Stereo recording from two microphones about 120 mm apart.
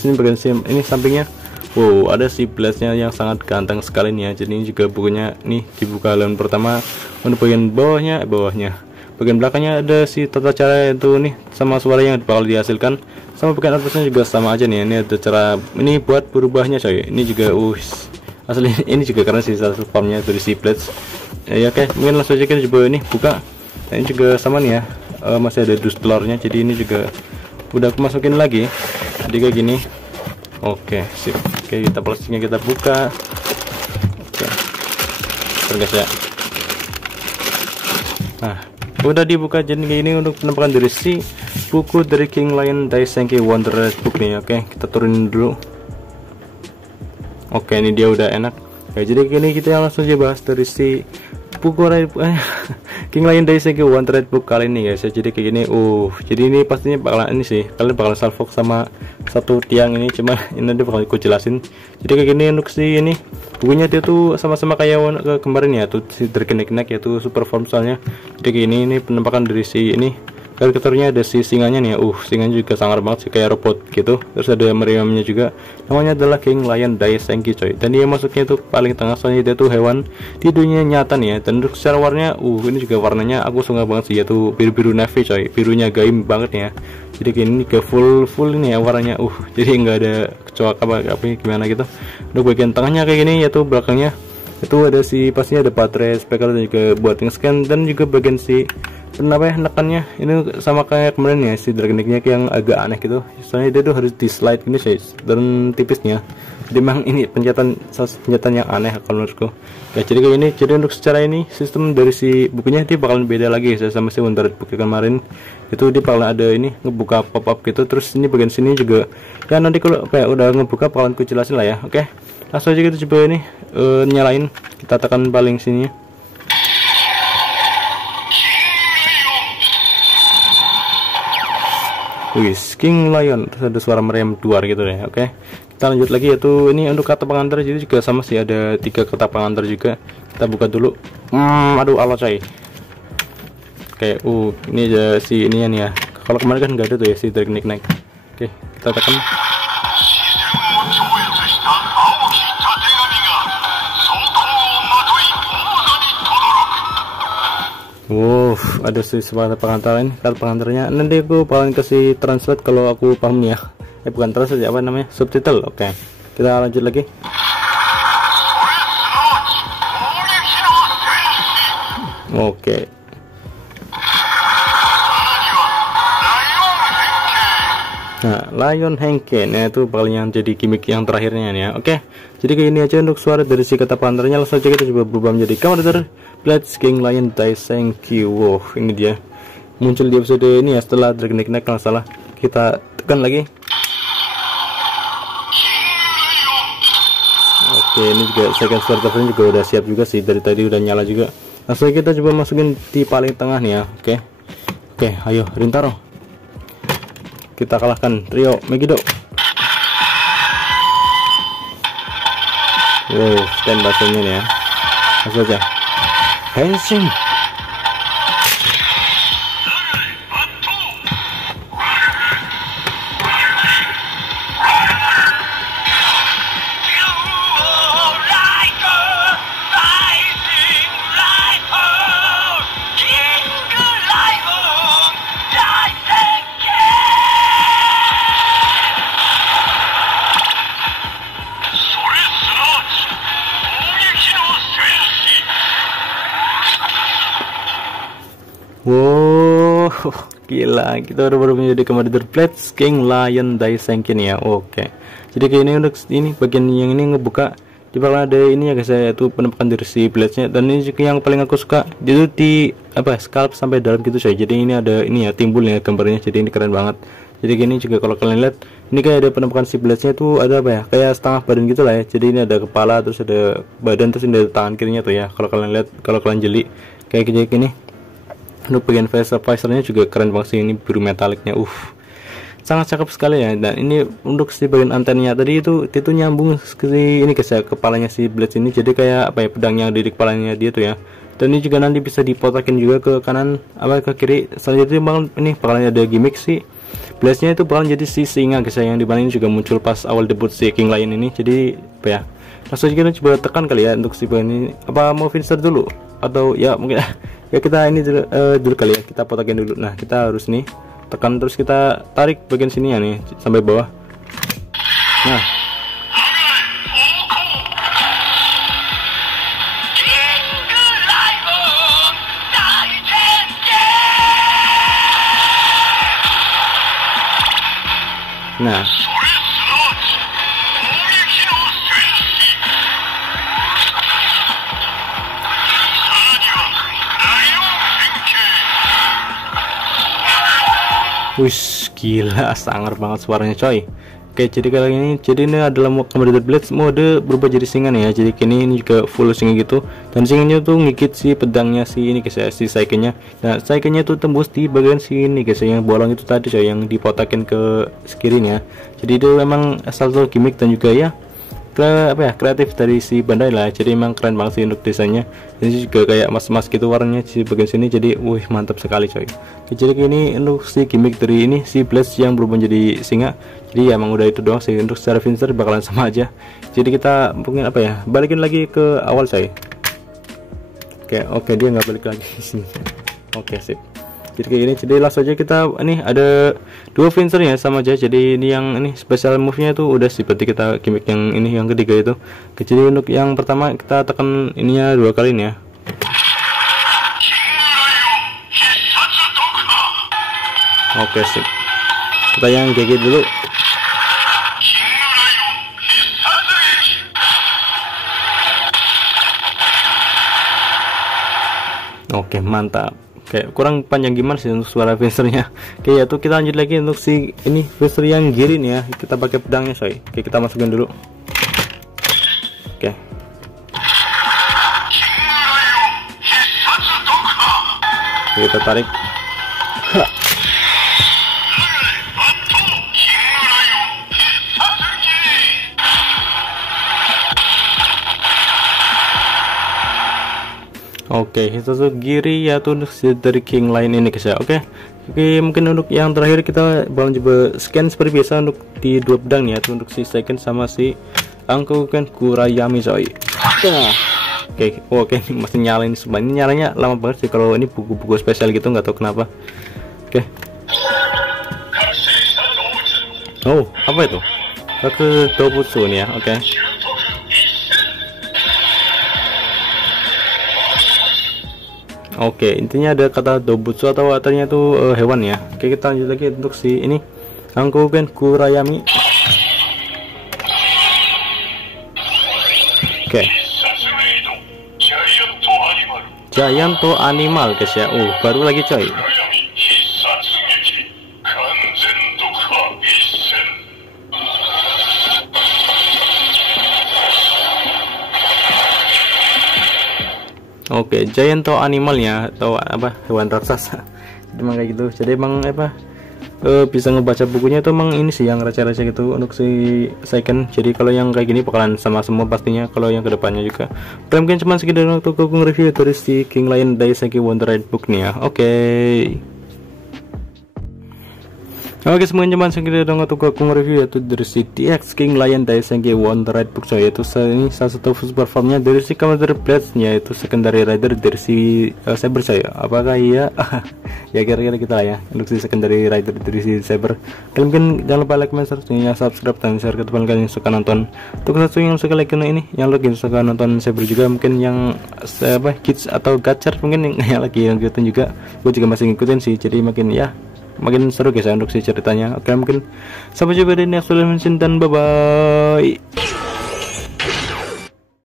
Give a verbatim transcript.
Ini bagian sini, ini sampingnya. Wow, ada si blastnya yang sangat ganteng sekali nih ya. Jadi ini juga bukunya nih dibuka halaman pertama. Untuk bagian bawahnya, bawahnya. Bagian belakangnya ada si tata cara itu nih sama suara yang bakal dihasilkan. Sama bagian atasnya juga sama aja nih. Ini ada cara ini buat berubahnya coy. Ini juga uh asli ini juga karena si satu formnya dari si blast. Ya oke, okay. Mungkin langsung aja kita coba ini buka. Nah, ini juga sama nih ya. Uh, masih ada dus telurnya. Jadi ini juga udah aku masukin lagi. Jadi kayak gini. Oke, sip. Oke, kita plastiknya kita buka. Oke. Tergas ya. Nah, udah dibuka jadi ini untuk penampakan dari si buku dari King Lion Daisenki Wonder Book nih. Oke, kita turunin dulu. Oke, ini dia udah enak. Oke, jadi gini kita langsung aja bahas dari si buku eh, King Lion Daisenki Wonder Book kali ini guys ya. Jadi kayak gini. Uh, jadi ini pastinya bakalan ini sih. Kalian bakalan salvok sama satu tiang ini, cuma ini nanti bakal aku jelasin. Jadi kayak gini untuk si ini bukunya dia tuh sama-sama kayak ke kemarin ya tuh si terkenek-nek yaitu super form soalnya. Jadi kayak gini ini penampakan dari si ini karakternya ada si singanya nih ya. Uh singanya juga sangar banget sih kayak robot gitu. Terus ada meriamnya juga, namanya adalah King Lion Daisenki coy. Dan dia masuknya tuh paling tengah soalnya dia tuh hewan di dunia nyata nih ya. Dan untuk secara warnanya uh ini juga warnanya aku suka banget sih yaitu biru-biru navy coy. Birunya gaim banget nih ya. Jadi ini ke full full ini ya warnanya. Uh jadi nggak ada kecoak apa apa gimana gitu. Untuk bagian tengahnya kayak gini yaitu belakangnya itu ada si pastinya ada baterai, speaker dan juga buat scan. Dan juga bagian si apa ya nekannya ini sama kayak kemarin ya si dragoniknya yang agak aneh gitu. Soalnya dia tuh harus di slide gini sih dan tipisnya. Jadi memang ini pencetan pencetan yang aneh kalau menurutku. Ya jadi kayak ini. Jadi untuk secara ini sistem dari si bukunya dia bakalan beda lagi saya sama si Wonder Book kemarin. Itu dia bakalan ada ini ngebuka pop up gitu. Terus ini bagian sini juga ya nanti kalau kayak udah ngebuka bakalan ku jelasin lah ya. Oke, langsung aja kita coba ini uh, nyalain. Kita tekan paling sini. Wis King Lion, terus ada suara meriam duar gitu ya. Oke, kita lanjut lagi yaitu ini untuk kata pengantar. Jadi juga sama sih ada tiga kata pengantar juga. Kita buka dulu. Hmm, aduh ala coy. Oke, uh ini ada si ininya nih ya. Kalau kemarin kan nggak ada tuh ya si teknik naik. Oke, kita tekan. Wow, ada si suara pengantaran, kata pengantarnya. Nanti aku bakalan kasih translate kalau aku paham ya. Eh bukan translate, apa namanya? Subtitle. Oke, kita lanjut lagi. Oke. Nah, Lion Henke, nah itu paling yang jadi gimmick yang terakhirnya nih ya. Oke, jadi kayak ini aja untuk suara dari si kata pengantarnya. Langsung aja kita coba berubah menjadi karakter Blades King Lion Daisenki. Wow, ini dia muncul di episode ini ya setelah Dragon Knight kalau salah. Kita tekan lagi. Oke, ini juga second start juga udah siap juga sih, dari tadi udah nyala juga. Langsung aja kita coba masukin di paling tengah nih ya. Oke, oke, ayo Rintaro, kita kalahkan trio Megiddo. Wow, stand bahasanya nih ya. Langsung aja Henshin. Wow, gila, kita udah baru menjadi Commander Blades King Lion Daisenki ya. Oke, jadi kayak ini untuk ini bagian yang ini ngebuka di bawah ada ini ya guys, saya itu penampakan dari si bladesnya. Dan ini juga yang paling aku suka, itu di apa scalp sampai dalam gitu saya. Jadi ini ada ini ya timbul ya gambarnya, jadi ini keren banget. Jadi gini juga kalau kalian lihat ini kayak ada penampakan si bladesnya tuh ada apa ya, kayak setengah badan gitu lah ya. Jadi ini ada kepala, terus ada badan, terus ini ada tangan kirinya tuh ya. Kalau kalian lihat, kalau kalian jeli kayak gini. Untuk bagian visor visornya juga keren banget sih, ini biru metaliknya. Uh sangat cakep sekali ya. Dan ini untuk si bagian antennya tadi itu itu nyambung ke si ini guys ya, kepalanya si Blade ini, jadi kayak apa ya, pedang yang di kepalanya dia tuh ya. Dan ini juga nanti bisa dipotakin juga ke kanan apa ke kiri. Selanjutnya bakal ini bakalan ada gimmick sih Blade-nya itu bakalan jadi si singa guys ya, yang dimana ini juga muncul pas awal debut si King Lion ini. Jadi apa ya, langsung kita coba tekan kali ya untuk si bagian ini. Apa mau finisher dulu atau ya mungkin ya kita ini dulu, uh, dulu kali ya, kita potakin dulu. Nah kita harus nih tekan terus kita tarik bagian sini ya nih sampai bawah. Nah Nah, wih gila, sangar banget suaranya coy. Oke, jadi kali ini jadi ini adalah kembali The Blade mode berubah jadi singa nih ya. Jadi kini ini juga full singa gitu, dan singanya tuh ngikit si pedangnya si ini guys ya, si Saiken-nya. Nah Saiken-nya tuh tembus di bagian sini guys ya, yang bolong itu tadi coy, yang dipotakin ke kirinya. Jadi itu memang asal satu gimmick dan juga ya ke apa ya, kreatif dari si Bandai lah. Jadi emang keren banget sih untuk desainnya. Ini juga kayak emas-emas gitu warnanya di bagian sini, jadi wih mantap sekali coy. Oke, jadi ini untuk si gimmick dari ini si Blade yang berubah jadi singa. Jadi ya emang udah itu doang sih, untuk secara finisher bakalan sama aja. Jadi kita mungkin apa ya, balikin lagi ke awal coy. Oke oke dia nggak balik lagi di sini. Oke sip. Jadi kayak gini, jadi langsung aja kita ini ada dua finishernya sama aja. Jadi ini yang ini special move-nya itu udah seperti kita gimmick yang ini yang ketiga itu. Oke, jadi untuk yang pertama kita tekan ininya dua kali nih ya. Oke sip. Kita yang gigi dulu. Oke mantap. Kayak kurang panjang gimana sih untuk suara finishernya. Oke ya tuh kita lanjut lagi untuk si ini finisher yang girin ya. Kita pakai pedangnya coy. Oke kita masukin dulu. Oke. Oke, kita tarik. Ha. Oke, itu tuh giri ya tuh dari King Lion ini guys ya. Oke, oke mungkin untuk yang terakhir kita bakal coba scan seperti biasa untuk di dua pedang nih ya, tuh untuk si Saiken sama si Ankoken Kurayami coy. Nah. Oke, oke masih nyalain sebenarnya, nyalanya lama banget sih kalau ini buku-buku spesial gitu, nggak tahu kenapa. Oke. Oh, apa itu? Ke Dobutsu nih ya. Oke. Oke, intinya ada kata Dobutsu atau artinya tuh uh, hewan ya. Oke, kita lanjut lagi untuk si ini Ankoken Kurayami. Oke. Gianto Animal guys ya. Uh, baru lagi coy. Oke, Gianto Animalnya atau apa, hewan raksasa. Emang kayak gitu. Jadi emang apa e, bisa ngebaca bukunya itu emang ini sih yang receh-receh gitu untuk si Saiken. Jadi kalau yang kayak gini bakalan sama semua pastinya kalau yang kedepannya juga. Oke, mungkin cuma segitu untuk aku review dari si King Lion Daiseki Wonder Ride Book nih ya. Oke. Oke semuanya, cuman segitu dong untuk aku nge-review yaitu dari si D X King Lion Daiseki Wonder Ride Book, yaitu ini salah satu super formnya dari si Commander Blades, yaitu secondary rider dari si uh, Saber saya. Apakah iya? Ya kira-kira kita lah ya untuk si secondary rider dari si Saber. Kalian mungkin jangan lupa like, comment, subscribe, dan share ke teman kalian yang suka nonton. Untuk satu yang suka like ini, yang lagi suka nonton Saber juga, mungkin yang apa kids atau gacor mungkin yang lagi yang ngikutin juga, gue juga masih ngikutin sih. Jadi makin ya makin seru guys ya untuk si ceritanya. Oke, mungkin sampai jumpa di next video dan bye bye.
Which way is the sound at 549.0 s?
5° left (ahead or behind).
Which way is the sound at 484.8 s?
55° left (ahead or behind).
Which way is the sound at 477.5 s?
20° left (ahead or behind).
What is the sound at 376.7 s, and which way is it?
Speech, 5° left (ahead or behind).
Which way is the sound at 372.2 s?
5° right (ahead or behind).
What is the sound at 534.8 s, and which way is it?
Speech, 30° left (ahead or behind).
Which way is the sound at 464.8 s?
40° left (ahead or behind).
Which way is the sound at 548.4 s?
20° left (ahead or behind).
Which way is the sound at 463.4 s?
10° left (ahead or behind).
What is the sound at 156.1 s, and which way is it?
Music, centre (ahead or behind).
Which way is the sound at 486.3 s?
5° right (ahead or behind).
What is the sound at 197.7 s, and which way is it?
Speech, 20° left (ahead or behind).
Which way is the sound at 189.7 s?
40° left (ahead or behind).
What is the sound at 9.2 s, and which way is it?
A man's voice, 5° right (ahead or behind).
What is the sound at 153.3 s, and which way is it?
Music, centre (ahead or behind).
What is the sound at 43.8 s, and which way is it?
Speech, 15° left (ahead or behind).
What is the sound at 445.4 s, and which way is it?
Speech, 10° left (ahead or behind).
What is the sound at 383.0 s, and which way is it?
Music, 15° left (ahead or behind).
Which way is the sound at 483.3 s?
45° left (ahead or behind).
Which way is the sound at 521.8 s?
5° left (ahead or behind).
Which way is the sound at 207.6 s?
20° left (ahead or behind).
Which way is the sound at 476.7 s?
Centre (ahead or behind).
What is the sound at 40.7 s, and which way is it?
Speech, 10° left (ahead or behind).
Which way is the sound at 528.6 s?
15° left (ahead or behind).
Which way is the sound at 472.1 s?
10° right (ahead or behind).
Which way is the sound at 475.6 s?
25° right (ahead or behind).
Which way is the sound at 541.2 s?
15° left (ahead or behind).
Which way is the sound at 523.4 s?
35° left (ahead or behind).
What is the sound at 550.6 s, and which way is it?
Speech, 5° left (ahead or behind).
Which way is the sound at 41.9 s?
15° right (ahead or behind).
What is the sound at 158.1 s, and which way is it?
Speech, 30° left (ahead or behind).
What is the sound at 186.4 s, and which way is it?
A man's voice, 15° left (ahead or behind).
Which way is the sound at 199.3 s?
25° left (ahead or behind).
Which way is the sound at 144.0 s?
5° left (ahead or behind).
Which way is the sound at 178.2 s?
30° left (ahead or behind).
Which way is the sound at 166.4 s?
30° left (ahead or behind).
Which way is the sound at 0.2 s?
20° right (ahead or behind).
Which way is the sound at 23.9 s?
5° left (ahead or behind).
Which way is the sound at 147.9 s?
5° left (ahead or behind).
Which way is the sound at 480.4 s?
35° left (ahead or behind).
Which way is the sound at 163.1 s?
35° left (ahead or behind).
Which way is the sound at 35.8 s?
5° right (ahead or behind).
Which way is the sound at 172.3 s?
25° left (ahead or behind).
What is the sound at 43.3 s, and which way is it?
Speech, centre (ahead or behind).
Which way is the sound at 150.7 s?
Centre (ahead or behind).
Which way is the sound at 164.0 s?
25° left (ahead or behind).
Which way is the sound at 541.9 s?
Centre (ahead or behind).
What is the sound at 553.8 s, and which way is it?
Speech, 10° left (ahead or behind).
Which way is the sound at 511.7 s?
15° left (ahead or behind).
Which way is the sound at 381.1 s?
30° left (ahead or behind).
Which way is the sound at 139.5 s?
5° left (ahead or behind).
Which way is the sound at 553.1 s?
Centre (ahead or behind).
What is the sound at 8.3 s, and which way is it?
A man's voice, 5° left (ahead or behind).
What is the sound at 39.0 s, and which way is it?
Speech, centre (ahead or behind).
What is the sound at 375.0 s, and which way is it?
Speech, 15° right (ahead or behind).